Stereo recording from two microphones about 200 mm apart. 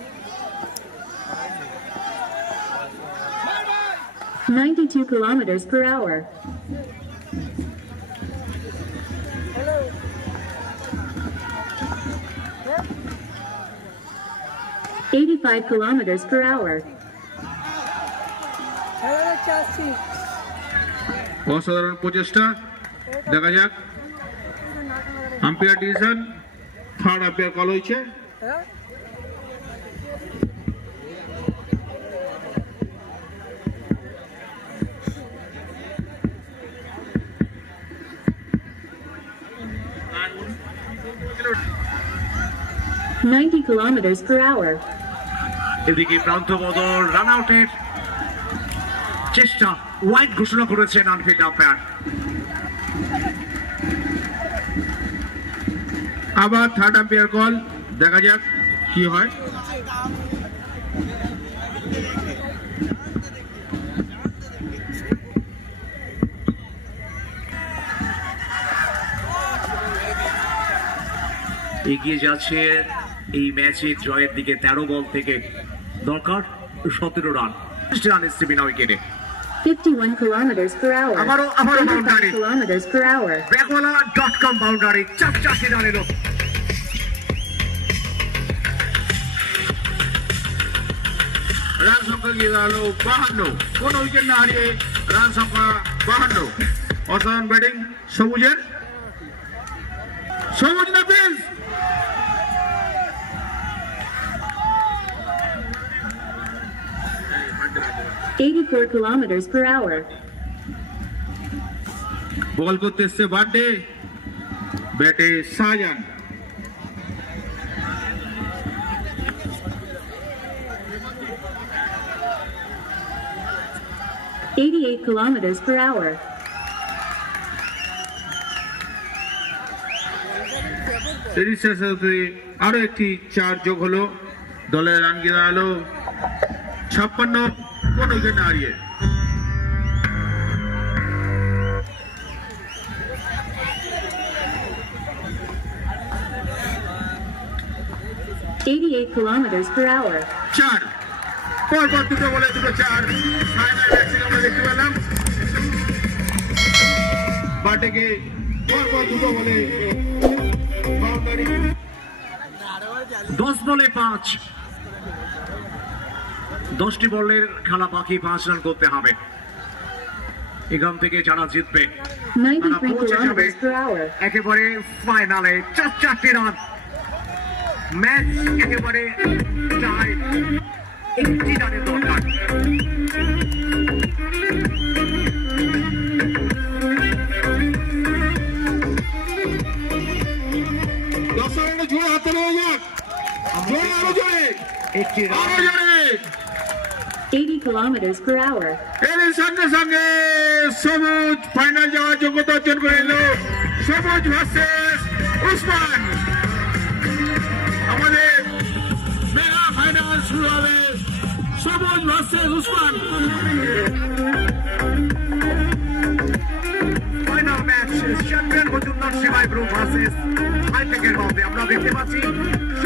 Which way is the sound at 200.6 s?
15° right (ahead or behind).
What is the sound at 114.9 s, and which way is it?
A man's voice, 20° right (ahead or behind).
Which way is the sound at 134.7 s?
15° right (ahead or behind).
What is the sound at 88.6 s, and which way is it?
Music, 20° right (ahead or behind).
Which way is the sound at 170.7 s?
25° right (ahead or behind).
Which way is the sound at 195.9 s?
25° right (ahead or behind).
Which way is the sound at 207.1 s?
15° right (ahead or behind).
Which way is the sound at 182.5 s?
10° right (ahead or behind).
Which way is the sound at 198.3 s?
25° right (ahead or behind).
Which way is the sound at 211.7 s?
30° right (ahead or behind).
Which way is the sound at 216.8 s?
15° right (ahead or behind).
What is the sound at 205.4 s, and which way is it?
A man's voice, 15° right (ahead or behind).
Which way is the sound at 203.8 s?
15° right (ahead or behind).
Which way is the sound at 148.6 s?
25° right (ahead or behind).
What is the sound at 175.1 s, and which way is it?
A man's voice, 10° right (ahead or behind).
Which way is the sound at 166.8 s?
25° right (ahead or behind).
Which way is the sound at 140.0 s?
20° right (ahead or behind).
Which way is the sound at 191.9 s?
30° left (ahead or behind).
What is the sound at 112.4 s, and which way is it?
Speech, 25° right (ahead or behind).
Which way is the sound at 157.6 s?
20° left (ahead or behind).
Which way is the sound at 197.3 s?
30° right (ahead or behind).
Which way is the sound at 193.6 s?
30° left (ahead or behind).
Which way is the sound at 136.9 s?
20° right (ahead or behind).